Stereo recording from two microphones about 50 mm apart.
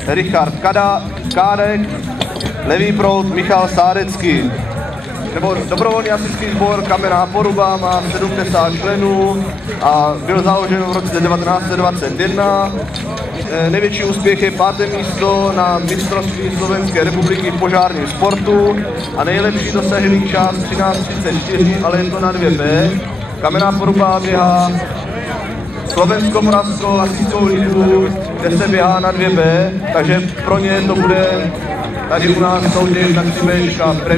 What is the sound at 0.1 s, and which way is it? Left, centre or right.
Speech, left.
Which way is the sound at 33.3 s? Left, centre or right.
Left.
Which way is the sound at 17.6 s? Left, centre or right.
Left.